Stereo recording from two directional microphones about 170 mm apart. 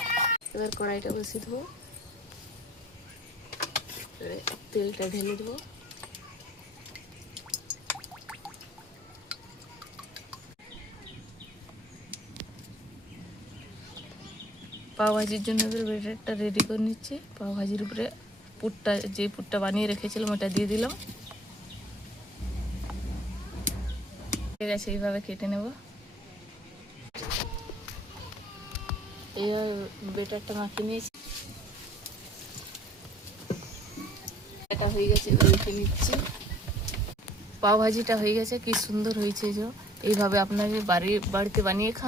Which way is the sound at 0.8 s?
65° left (ahead or behind).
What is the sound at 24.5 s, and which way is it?
Speech, 5° left (ahead or behind).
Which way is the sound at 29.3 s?
25° right (ahead or behind).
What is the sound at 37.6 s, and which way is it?
Speech, 20° right (ahead or behind).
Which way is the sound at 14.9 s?
5° left (ahead or behind).